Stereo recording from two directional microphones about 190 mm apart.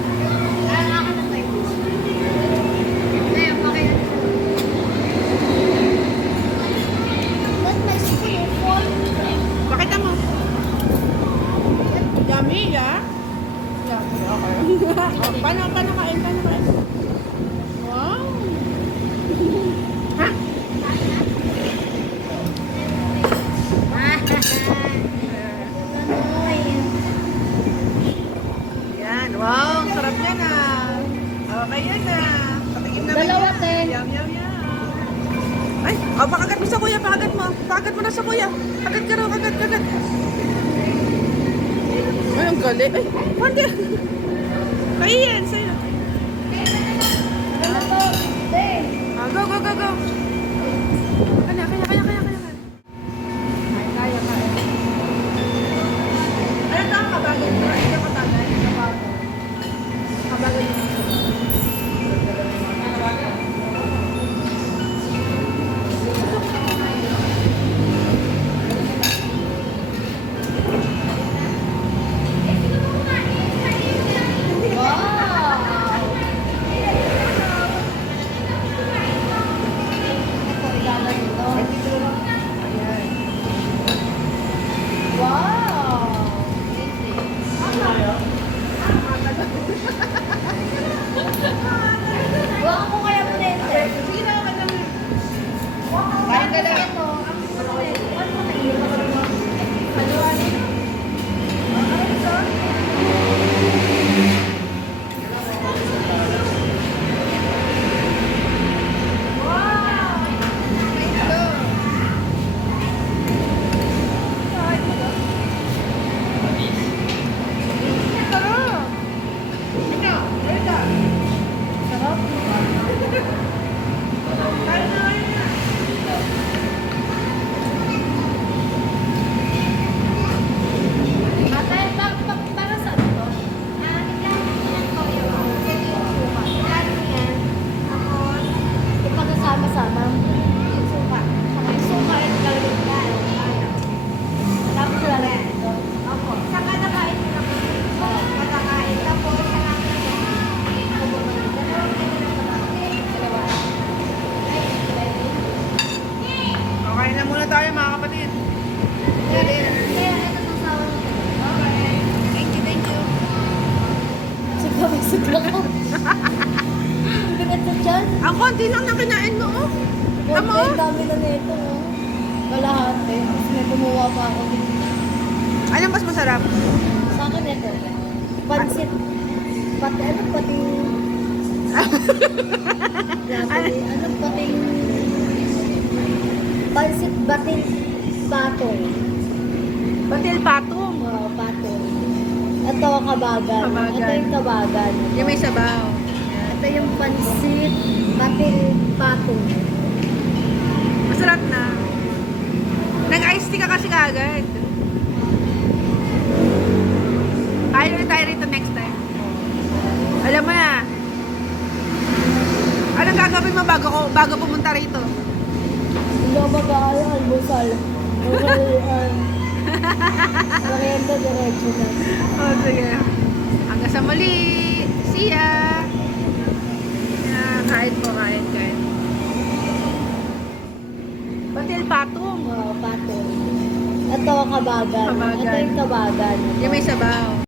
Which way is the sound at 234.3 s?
Centre (ahead or behind).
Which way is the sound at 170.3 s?
5° right (ahead or behind).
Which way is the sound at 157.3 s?
10° left (ahead or behind).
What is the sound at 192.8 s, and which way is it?
A woman's voice, centre (ahead or behind).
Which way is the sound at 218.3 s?
15° right (ahead or behind).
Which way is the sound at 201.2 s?
10° right (ahead or behind).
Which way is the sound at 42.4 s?
25° right (ahead or behind).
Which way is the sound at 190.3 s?
10° right (ahead or behind).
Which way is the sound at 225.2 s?
15° right (ahead or behind).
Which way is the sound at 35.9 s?
15° right (ahead or behind).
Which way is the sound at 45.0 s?
30° right (ahead or behind).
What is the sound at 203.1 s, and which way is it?
A woman's voice, 5° right (ahead or behind).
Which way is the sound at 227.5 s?
15° right (ahead or behind).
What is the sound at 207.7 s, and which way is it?
Vehicle, 10° right (ahead or behind).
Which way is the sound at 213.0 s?
5° right (ahead or behind).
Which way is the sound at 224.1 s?
15° right (ahead or behind).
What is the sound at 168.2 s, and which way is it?
Speech, 5° right (ahead or behind).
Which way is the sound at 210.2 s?
10° right (ahead or behind).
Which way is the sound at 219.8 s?
15° right (ahead or behind).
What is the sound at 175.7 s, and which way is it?
Speech, 15° right (ahead or behind).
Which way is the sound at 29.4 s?
5° right (ahead or behind).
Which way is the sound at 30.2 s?
20° left (ahead or behind).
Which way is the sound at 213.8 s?
15° right (ahead or behind).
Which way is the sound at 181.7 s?
20° right (ahead or behind).